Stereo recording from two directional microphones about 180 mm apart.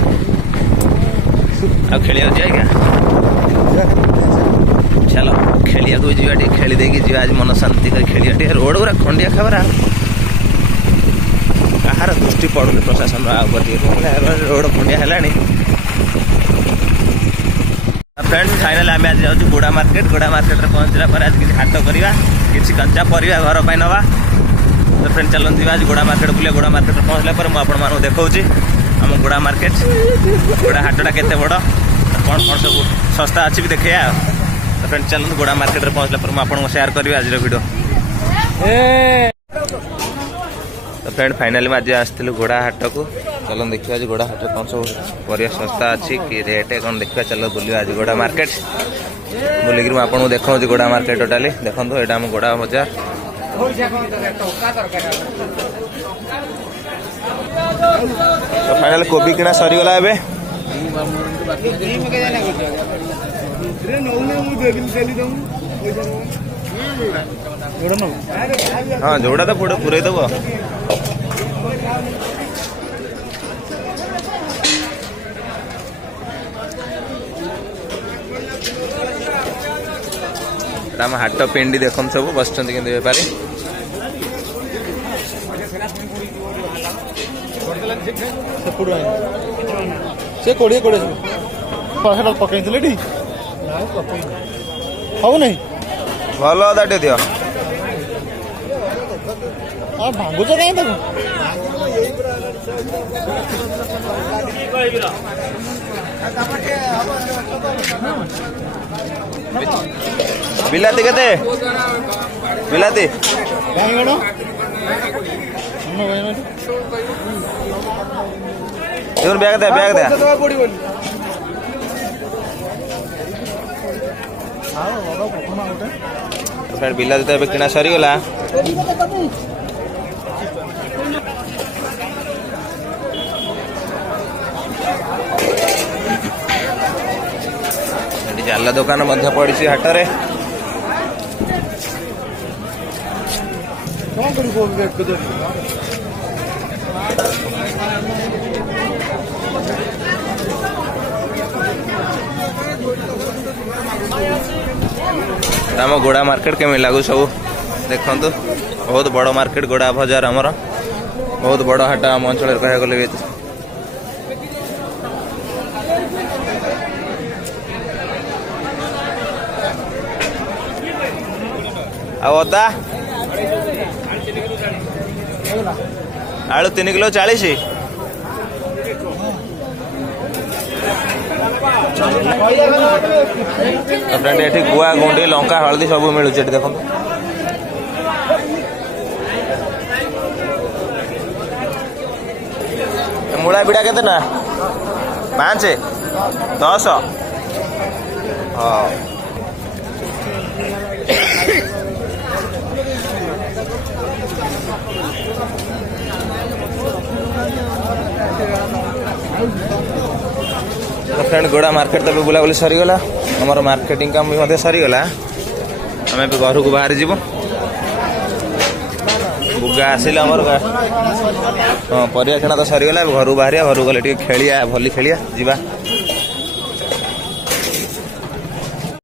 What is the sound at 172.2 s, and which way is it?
A man's voice, 5° right (ahead or behind).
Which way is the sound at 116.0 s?
35° right (ahead or behind).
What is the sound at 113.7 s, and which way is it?
Speech, 45° right (ahead or behind).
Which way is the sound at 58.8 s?
10° right (ahead or behind).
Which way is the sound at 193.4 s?
10° right (ahead or behind).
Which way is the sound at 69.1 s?
20° right (ahead or behind).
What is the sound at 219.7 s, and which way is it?
Speech, 10° right (ahead or behind).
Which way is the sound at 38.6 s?
65° right (ahead or behind).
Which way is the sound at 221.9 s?
25° right (ahead or behind).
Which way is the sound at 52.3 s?
5° left (ahead or behind).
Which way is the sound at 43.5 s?
25° right (ahead or behind).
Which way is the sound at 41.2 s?
5° right (ahead or behind).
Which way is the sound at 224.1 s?
10° right (ahead or behind).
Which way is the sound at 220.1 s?
10° left (ahead or behind).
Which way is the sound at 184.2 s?
5° right (ahead or behind).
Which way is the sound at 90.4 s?
55° right (ahead or behind).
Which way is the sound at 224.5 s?
30° right (ahead or behind).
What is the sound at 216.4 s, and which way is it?
Speech, 25° right (ahead or behind).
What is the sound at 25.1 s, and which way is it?
Speech, centre (ahead or behind).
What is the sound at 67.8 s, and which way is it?
Speech, 50° right (ahead or behind).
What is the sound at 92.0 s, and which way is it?
Speech, 50° right (ahead or behind).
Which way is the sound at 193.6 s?
20° right (ahead or behind).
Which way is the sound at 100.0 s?
45° right (ahead or behind).